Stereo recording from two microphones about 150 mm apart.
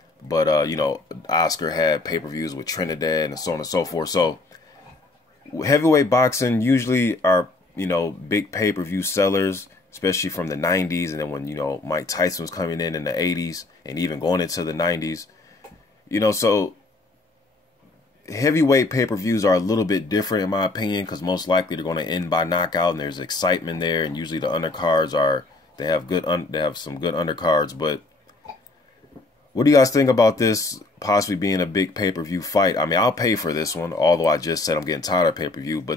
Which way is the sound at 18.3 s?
20° left (ahead or behind).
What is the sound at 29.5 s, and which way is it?
Speech, 25° left (ahead or behind).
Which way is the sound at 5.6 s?
20° left (ahead or behind).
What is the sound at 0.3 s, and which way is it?
Speech, 25° left (ahead or behind).